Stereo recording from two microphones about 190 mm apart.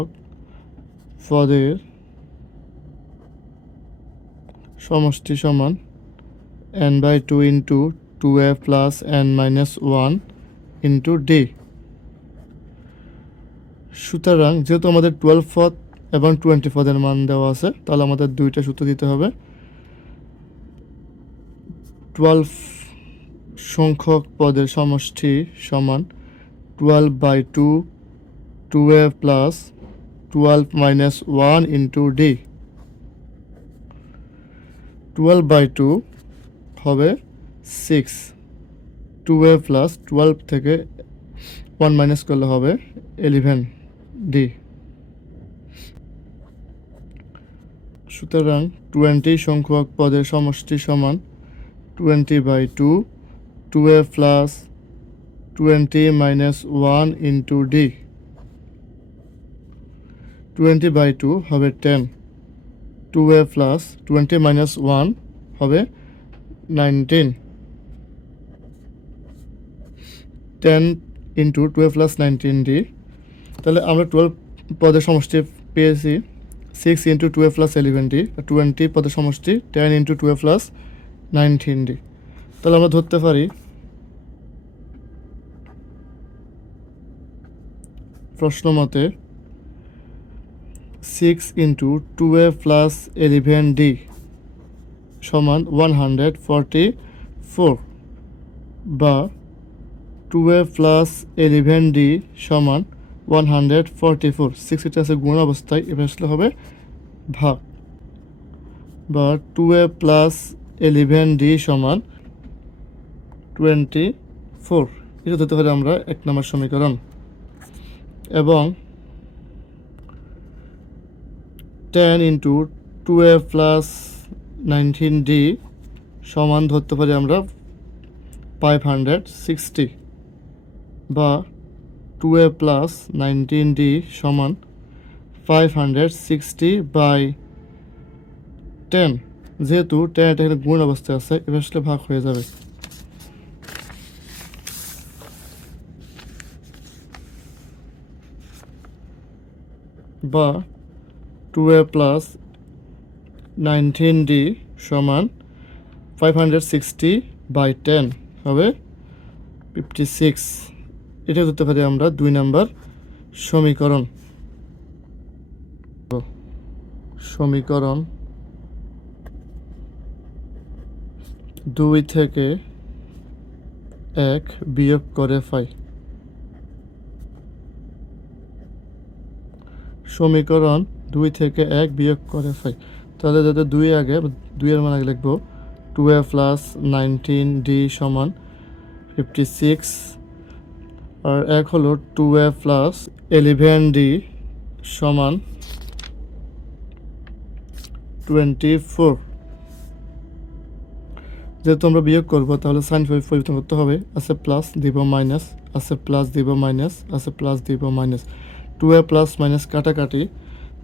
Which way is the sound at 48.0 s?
40° left (ahead or behind).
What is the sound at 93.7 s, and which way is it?
Speech, 40° left (ahead or behind).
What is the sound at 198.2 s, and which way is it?
A man's voice, 35° left (ahead or behind).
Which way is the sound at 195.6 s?
20° left (ahead or behind).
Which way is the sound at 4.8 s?
40° left (ahead or behind).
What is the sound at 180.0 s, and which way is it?
Speech, 35° left (ahead or behind).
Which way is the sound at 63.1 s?
45° left (ahead or behind).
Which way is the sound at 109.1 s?
40° left (ahead or behind).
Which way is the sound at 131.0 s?
35° left (ahead or behind).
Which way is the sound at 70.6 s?
50° left (ahead or behind).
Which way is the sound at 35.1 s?
45° left (ahead or behind).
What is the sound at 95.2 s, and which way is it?
Speech, 40° left (ahead or behind).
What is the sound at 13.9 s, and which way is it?
Speech, 40° left (ahead or behind).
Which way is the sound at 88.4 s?
40° left (ahead or behind).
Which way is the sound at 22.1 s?
40° left (ahead or behind).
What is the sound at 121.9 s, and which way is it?
Speech, 35° left (ahead or behind).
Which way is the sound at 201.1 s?
35° left (ahead or behind).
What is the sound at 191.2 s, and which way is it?
A man's voice, 30° left (ahead or behind).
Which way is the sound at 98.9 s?
40° left (ahead or behind).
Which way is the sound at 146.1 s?
5° left (ahead or behind).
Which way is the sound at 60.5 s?
45° left (ahead or behind).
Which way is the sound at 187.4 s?
30° left (ahead or behind).